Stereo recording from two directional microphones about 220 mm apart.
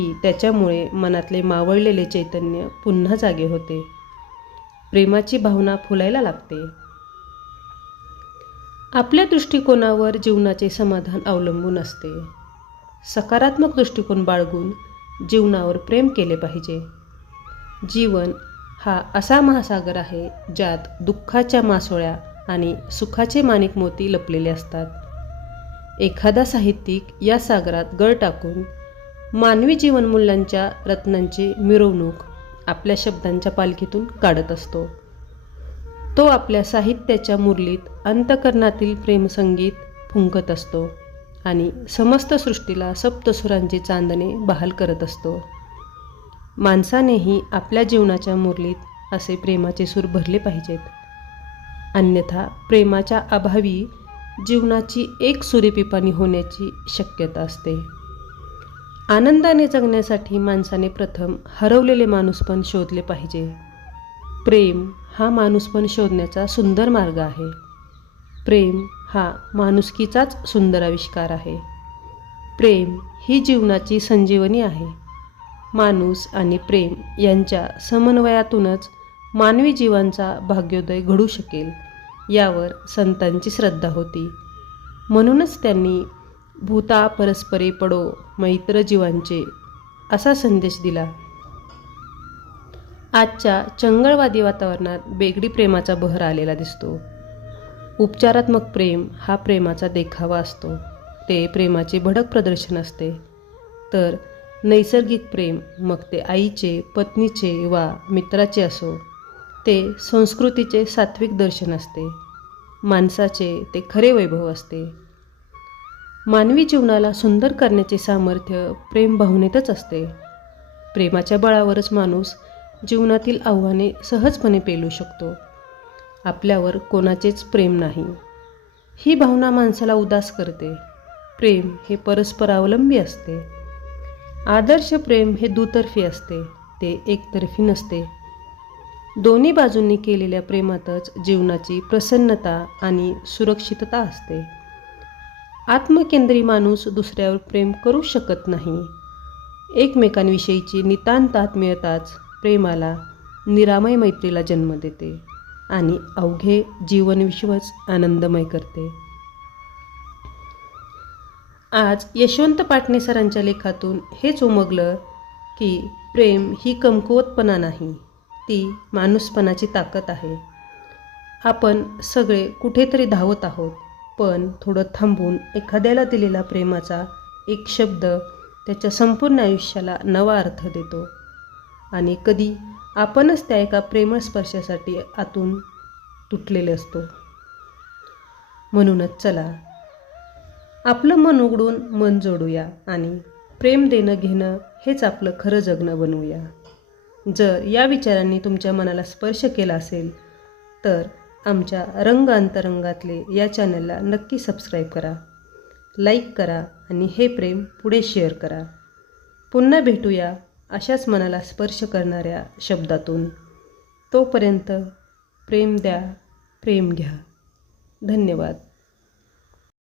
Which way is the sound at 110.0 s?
45° left (ahead or behind).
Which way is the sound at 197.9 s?
45° left (ahead or behind).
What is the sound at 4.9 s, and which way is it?
Speech, 40° left (ahead or behind).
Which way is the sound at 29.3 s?
40° left (ahead or behind).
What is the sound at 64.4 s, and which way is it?
Speech, 45° left (ahead or behind).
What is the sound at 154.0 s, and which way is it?
A woman's voice, 45° left (ahead or behind).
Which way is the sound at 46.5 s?
45° left (ahead or behind).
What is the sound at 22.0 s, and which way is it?
Speech, 40° left (ahead or behind).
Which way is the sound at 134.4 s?
45° left (ahead or behind).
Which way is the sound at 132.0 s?
45° left (ahead or behind).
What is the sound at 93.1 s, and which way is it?
A woman's voice, 45° left (ahead or behind).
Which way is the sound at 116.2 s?
40° left (ahead or behind).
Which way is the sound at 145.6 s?
40° left (ahead or behind).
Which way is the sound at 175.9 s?
45° left (ahead or behind).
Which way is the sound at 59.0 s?
45° left (ahead or behind).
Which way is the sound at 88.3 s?
45° left (ahead or behind).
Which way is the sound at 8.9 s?
40° left (ahead or behind).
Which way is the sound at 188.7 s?
45° left (ahead or behind).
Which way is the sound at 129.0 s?
40° left (ahead or behind).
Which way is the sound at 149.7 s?
45° left (ahead or behind).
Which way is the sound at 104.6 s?
45° left (ahead or behind).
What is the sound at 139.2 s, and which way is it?
A woman's voice, 40° left (ahead or behind).